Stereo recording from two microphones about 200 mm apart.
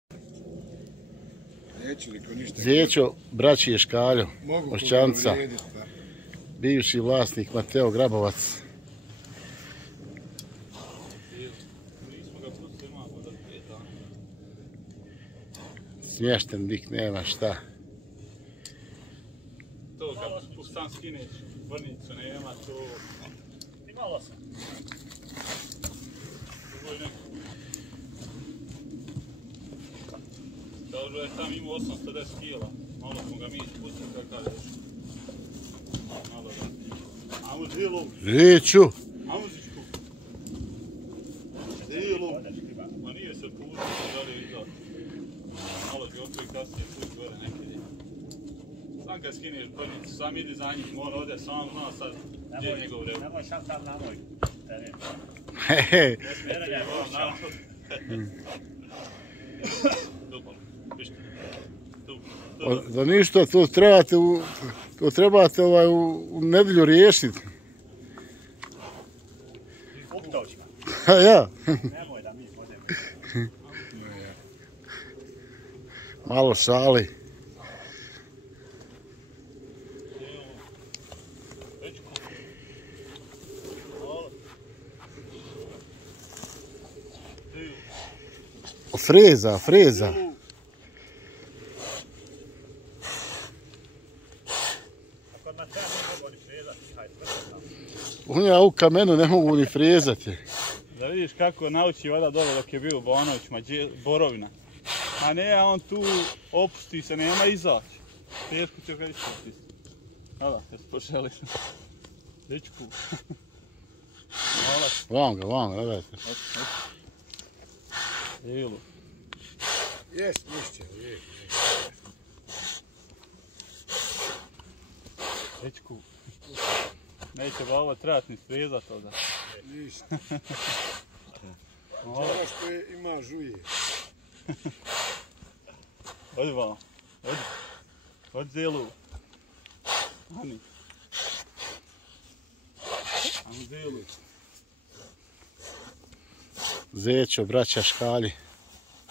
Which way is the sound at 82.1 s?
10° right (ahead or behind).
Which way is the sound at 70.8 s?
15° right (ahead or behind).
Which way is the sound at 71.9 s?
45° right (ahead or behind).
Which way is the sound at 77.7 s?
15° right (ahead or behind).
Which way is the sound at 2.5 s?
10° right (ahead or behind).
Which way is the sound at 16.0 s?
10° right (ahead or behind).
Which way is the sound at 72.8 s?
15° right (ahead or behind).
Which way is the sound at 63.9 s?
10° right (ahead or behind).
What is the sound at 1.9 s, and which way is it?
Speech, 65° right (ahead or behind).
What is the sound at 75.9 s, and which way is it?
Speech, 15° right (ahead or behind).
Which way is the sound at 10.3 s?
Centre (ahead or behind).